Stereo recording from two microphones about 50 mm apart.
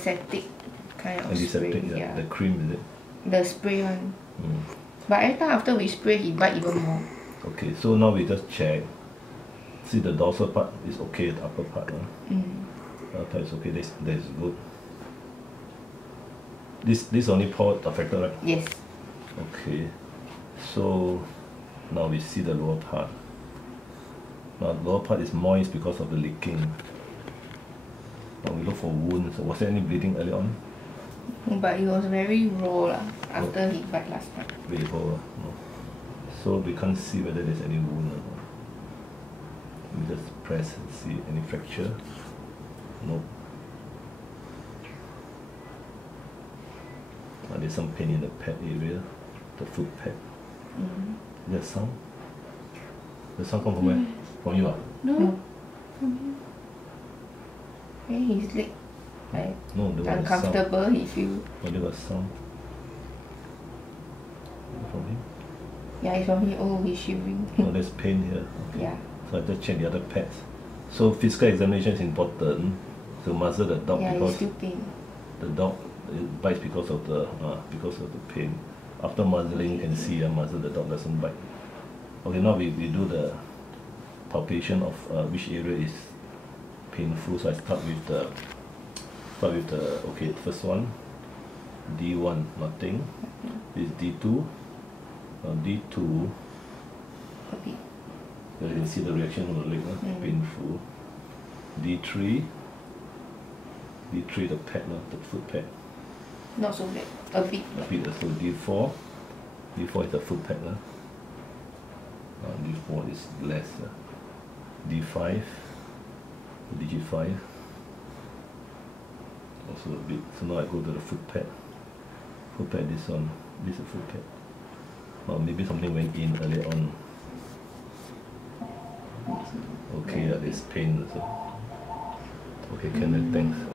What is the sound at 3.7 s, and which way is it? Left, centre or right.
Speech, centre.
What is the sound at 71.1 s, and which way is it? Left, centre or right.
Speech, right.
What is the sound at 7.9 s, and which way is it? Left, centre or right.
Speech, centre.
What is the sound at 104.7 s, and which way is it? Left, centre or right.
Speech, right.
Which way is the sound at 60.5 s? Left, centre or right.
Centre.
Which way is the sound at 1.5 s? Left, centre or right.
Right.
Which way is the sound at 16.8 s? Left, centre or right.
Centre.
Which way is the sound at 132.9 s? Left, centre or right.
Right.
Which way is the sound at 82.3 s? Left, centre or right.
Centre.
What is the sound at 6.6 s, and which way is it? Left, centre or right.
Speech, centre.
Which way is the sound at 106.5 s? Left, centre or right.
Left.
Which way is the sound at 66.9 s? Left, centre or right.
Centre.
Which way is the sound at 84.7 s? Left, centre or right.
Centre.